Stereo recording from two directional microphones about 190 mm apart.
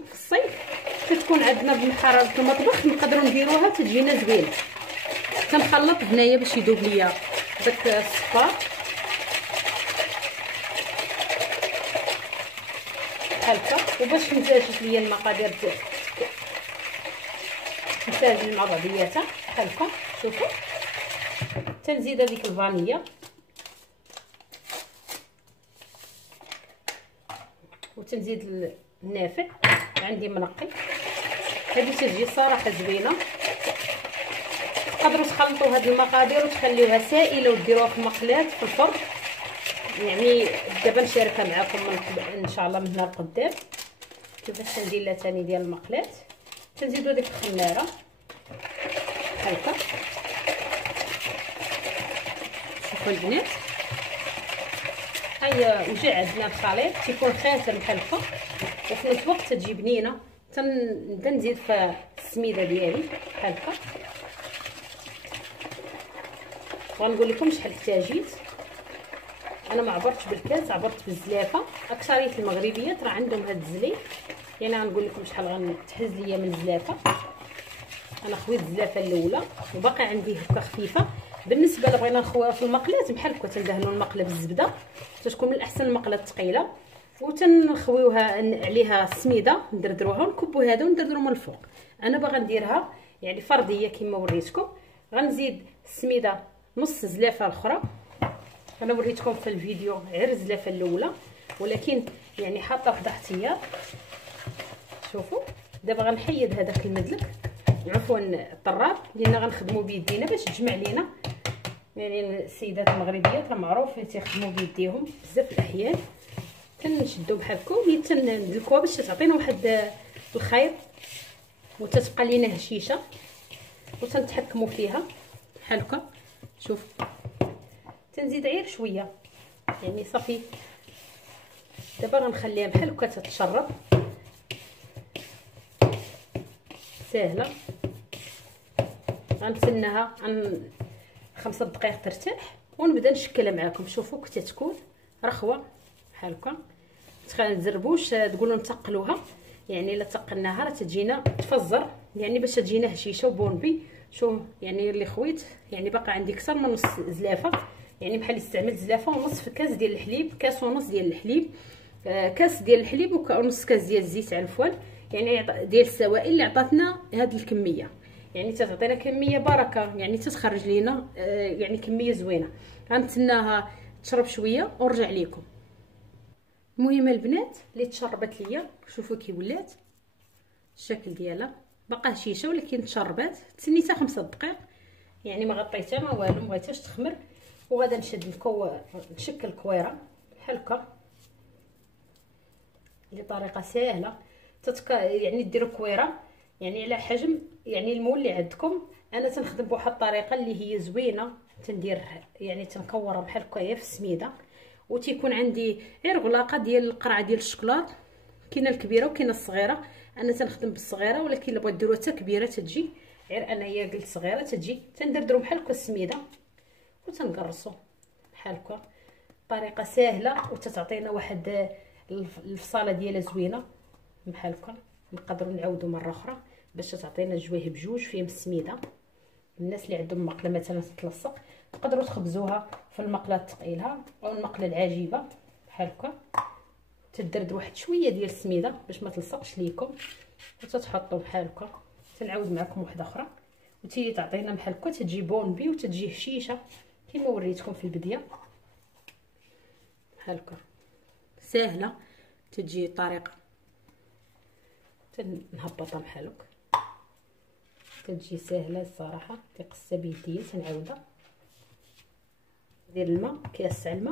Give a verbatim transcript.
في الصيف كتكون عندنا بالحراره المطبخ نقدروا نديروها تجينا زوينه. كنخلط هنايا باش يذوب ليا داك الصفار بحال هكا، وباش تمتازج ليا المقادير تمتازج مع بعضياتها بحال هكا. شوفوا تنزيد هذيك الفانيلا وتنزيد النافع عندي منقي. هذه تجي صراحه زوينه. تقدروا تخلطوا هاد المقادير وتخليوها سائله وديروها في المقلاه في الفرن. يعني دابا نشاركها معكم ان شاء الله من هنا لقدام كيفاش ندير لها ثاني ديال المقلاه. تنزيدوا ديك الخماره بحال هكا. شوفوا البنات هيا وجا عندنا الخليط تيكون خاتم بحال هكا، وفي نفس الوقت تجي بنينه. تنبدا نزيد في السميده ديالي بحال هكا. غنقول لكم شحال احتاجيت. انا ما عبرتش بالكاس، عبرت بالزلافه. اكثريه المغربيات راه عندهم هاد الزليف، يعني غنقول لكم شحال غنتحز ليا من الزلافه. انا خويت الزلافه الاولى وباقي عندي هكا خفيفه. بالنسبه اللي بغينا نخويها في المقلاه بحال هكا تندهنوا المقله بالزبده تتكون من الاحسن المقله الثقيله، وتنخويوها عليها السميده ندردروها ونكبوا هذا وندردروا من الفوق. انا باغا نديرها يعني فرديه كما وريتكم. غنزيد السميده نص زلافه الاخرى. انا وريتكم في الفيديو غير الزلافه الاولى، ولكن يعني حاطه في احتياط. شوفوا دابا غنحيد هذاك المدلك عفوا الطراب لان غنخدموا بيدينا باش تجمع لينا. يعني السيدات المغربيات راه معروف تيخدموا بيديهم بزاف الاحيان. تنشدوا بحال هكا وتندلكوها باش تعطينا واحد الخيط وتتبقى لينا هشيشه، وتنتحكموا فيها بحال هكا. شوف تنزيد غير شويه يعني صافي. دابا غنخليها بحال هكا تتشرب ساهله. غنتسناها عن خمسة دقائق ترتاح ونبدا نشكلها معاكم. شوفوا كي تكون رخوه بحال هكا. ما تزربوش تقولوا نتقلوها، يعني الا تقلناها راه تجينا تفزر، يعني باش تجينا هشيشه وبونبي. شوف يعني اللي خويت يعني باقي عندي اكثر من نص زلافه، يعني بحال استعملت زلافه ونص في كاس ديال الحليب، كاس ونص ديال الحليب، آه كاس ديال الحليب ونص كاس ديال الزيت على الفوال، يعني ديال السوائل اللي عطاتنا هذه الكميه. يعني تتعطينا كميه بركه، يعني تتخرج لينا آه يعني كميه زوينه. غنتسناها تشرب شويه ونرجع لكم. المهم البنات اللي تشربت ليا شوفوا كي ولات الشكل ديالها، باقا هشيشه ولكن تشربات. تسنيتها خمسة دقائق، يعني ما غطيتها ما والو، ما بغيتهاش تخمر. وغادا نشد الكو نشكل الكويره بحال هكا بطريقه سهله. تتك يعني ديروا كويره يعني على حجم يعني المولي عندكم. انا تنخدم بواحد الطريقه اللي هي زوينه، تندير يعني تنكورها بحال هكايا في السميده، وتيكون عندي غير غلاقه ديال القرعه ديال الشكلاط. كاينه الكبيره وكاينه الصغيره. انا تنخدم بالصغيره، ولكن الا بغيت ديروها حتى كبيره تجي، غير انايا قلت صغيره تجي. تندردرو بحال هكا السميده وتنقرصو بحال هكا. طريقه سهله وتتعطينا واحد الفصاله ديالها زوينه بحال هكا. نقدروا نعاودوا مره اخرى باش تعطينا الجويه بجوج فيهم السميده. الناس اللي عندهم مقله مثلا تتلصق تقدروا تخبزوها في المقله الثقيله او المقله العجيبه بحال هكا. تدرد واحد شويه ديال السميده باش ما تلصقش ليكم، وتتحطوا بحال هكا. تنعاود معكم واحده اخرى وتي تعطينا بحال هكا. تجي بونبي وتجي هشيشه كما وريتكم في البدايه بحال هكا. ساهله تجي طريقه. تنهبطها بحال هكا تجي ساهله الصراحه. تيقصها بيديا تنعاودها. ندير الماء كاس تاع الماء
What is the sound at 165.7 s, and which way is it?
A woman's voice, 50° right (ahead or behind).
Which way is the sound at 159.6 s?
40° right (ahead or behind).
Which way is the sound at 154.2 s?
50° right (ahead or behind).